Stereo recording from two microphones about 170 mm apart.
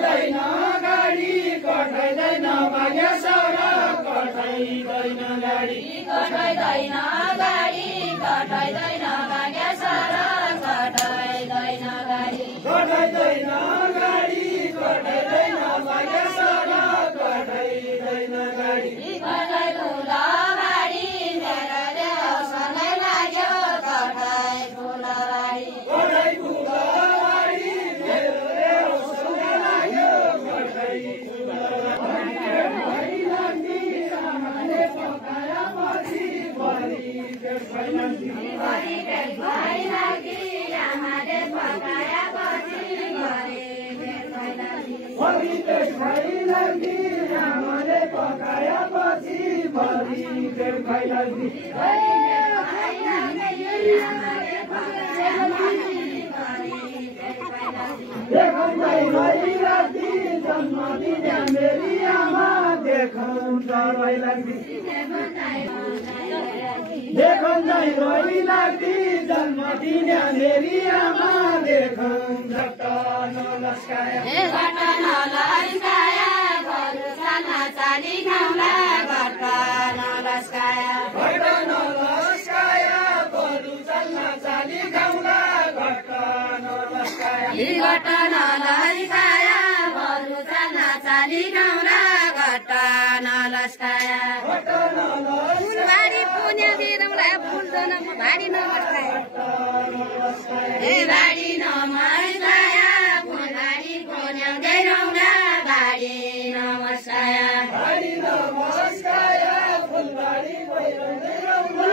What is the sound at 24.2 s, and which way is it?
Mantra, 25° left (ahead or behind).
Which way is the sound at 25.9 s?
40° right (ahead or behind).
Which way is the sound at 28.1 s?
50° right (ahead or behind).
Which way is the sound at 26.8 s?
55° right (ahead or behind).